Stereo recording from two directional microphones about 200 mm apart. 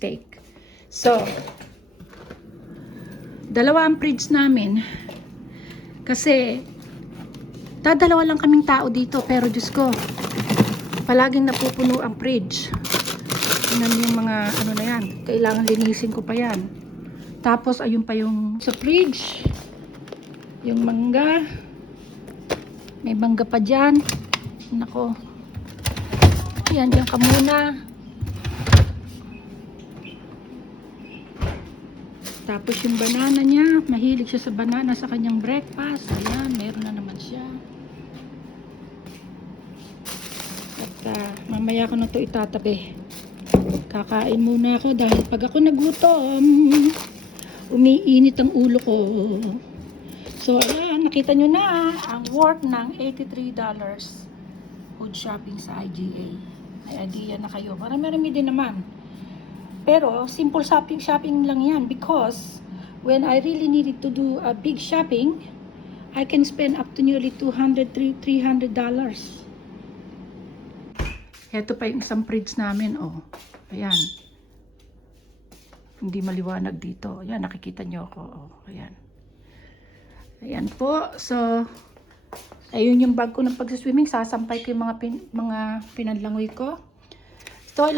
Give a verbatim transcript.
take. So, dalawa ang fridge namin. Kasi, dadalawa lang kaming tao dito. Pero, Diyos ko, palaging napupuno ang fridge. Yan yung mga, ano na yan. Kailangan linisin ko pa yan. Tapos, ayun pa yung sa fridge. Yung mangga. May mangga pa dyan. Nako. Yan, dyan ka muna. Tapos yung banana niya, mahilig siya sa banana sa kanyang breakfast. Ayan, meron na naman siya. At uh, mamaya ko na ito itatabi. Kakain muna ako dahil pag ako nagutom, umiinit ang ulo ko. So ayan, nakita nyo na ang worth ng eighty-three dollars food shopping sa I G A. May idea na kayo. Marami-rami din naman. Pero, simple shopping, shopping lang yan because when I really needed to do a big shopping, I can spend up to nearly two hundred, three hundred dollars. Ito pa yung isang fridge namin, oh. Ayan. Hindi maliwanag dito. Ayan, nakikita nyo ako, oh. Ayan. Ayan po. So, ayun yung bag ko ng pag-swimming. Sasampay ko yung mga, pin, mga pinanlangoy ko. So,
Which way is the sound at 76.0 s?
15° left (ahead or behind).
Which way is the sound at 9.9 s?
Centre (ahead or behind).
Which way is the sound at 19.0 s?
Centre (ahead or behind).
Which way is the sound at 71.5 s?
10° left (ahead or behind).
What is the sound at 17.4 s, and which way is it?
Speech, centre (ahead or behind).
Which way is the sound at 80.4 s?
10° left (ahead or behind).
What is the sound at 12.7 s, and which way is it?
Crumpling, centre (ahead or behind).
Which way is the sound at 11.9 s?
10° left (ahead or behind).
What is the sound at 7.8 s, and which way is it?
A woman's voice, 20° left (ahead or behind).